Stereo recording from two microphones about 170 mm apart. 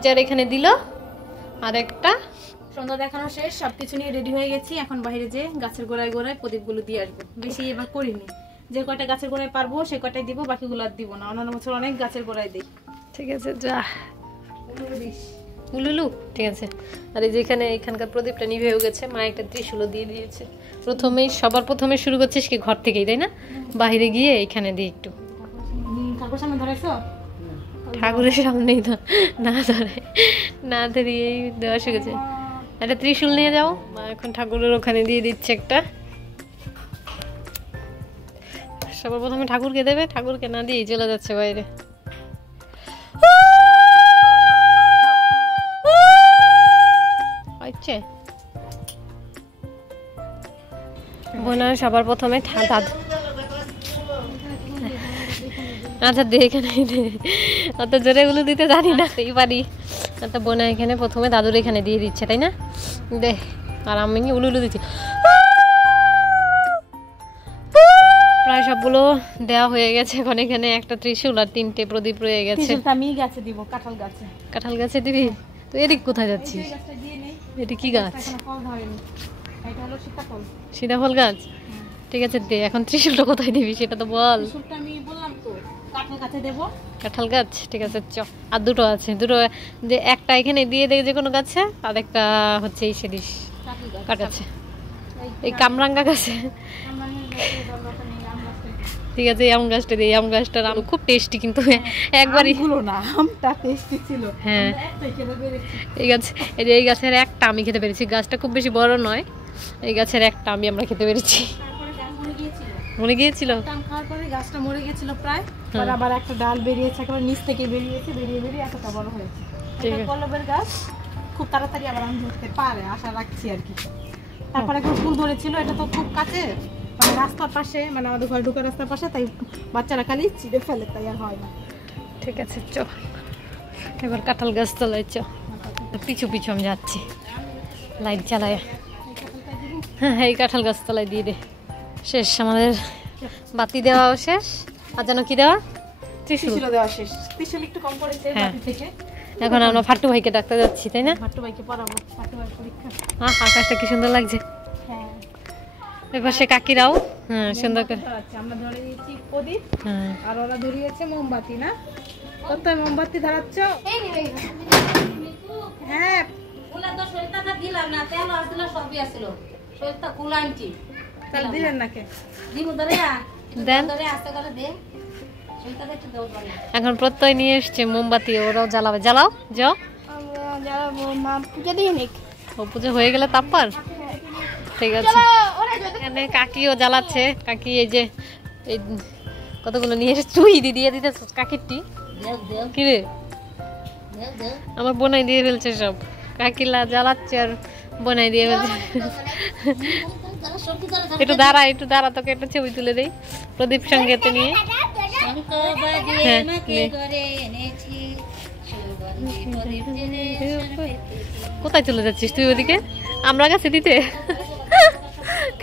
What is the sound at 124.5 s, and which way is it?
A woman's voice, 5° left (ahead or behind).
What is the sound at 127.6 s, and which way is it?
Speech, 65° left (ahead or behind).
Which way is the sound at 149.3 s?
5° right (ahead or behind).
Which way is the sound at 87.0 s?
Centre (ahead or behind).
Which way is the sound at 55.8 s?
5° right (ahead or behind).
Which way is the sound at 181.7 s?
40° right (ahead or behind).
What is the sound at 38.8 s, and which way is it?
Speech, 10° right (ahead or behind).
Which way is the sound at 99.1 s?
Centre (ahead or behind).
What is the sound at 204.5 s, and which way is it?
Children playing, 45° right (ahead or behind).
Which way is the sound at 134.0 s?
15° right (ahead or behind).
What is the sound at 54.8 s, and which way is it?
Music, 10° right (ahead or behind).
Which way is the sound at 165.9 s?
45° left (ahead or behind).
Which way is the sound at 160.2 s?
60° left (ahead or behind).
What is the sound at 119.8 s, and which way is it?
A woman's voice, 10° right (ahead or behind).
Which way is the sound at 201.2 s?
5° right (ahead or behind).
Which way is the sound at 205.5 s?
80° right.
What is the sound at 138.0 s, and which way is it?
A woman's voice, 10° right (ahead or behind).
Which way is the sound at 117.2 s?
30° right (ahead or behind).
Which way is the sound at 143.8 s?
Centre (ahead or behind).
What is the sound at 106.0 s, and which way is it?
Speech, 5° right (ahead or behind).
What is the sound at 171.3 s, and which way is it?
Speech, 55° left (ahead or behind).